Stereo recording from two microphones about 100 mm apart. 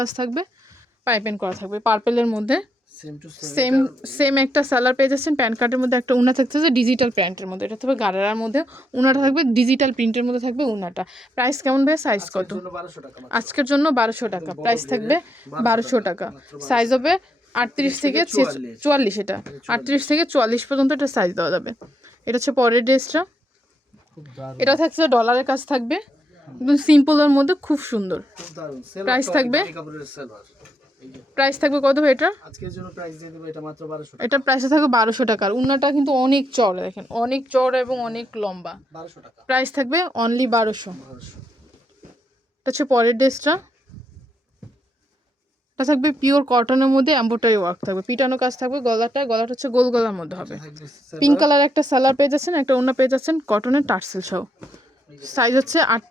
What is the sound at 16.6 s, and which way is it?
A woman's voice, 10° right (ahead or behind).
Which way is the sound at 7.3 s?
40° right (ahead or behind).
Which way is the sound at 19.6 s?
15° right (ahead or behind).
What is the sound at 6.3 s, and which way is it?
Speech, 50° right (ahead or behind).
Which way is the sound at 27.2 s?
25° right (ahead or behind).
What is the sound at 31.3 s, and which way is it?
A woman's voice, 15° right (ahead or behind).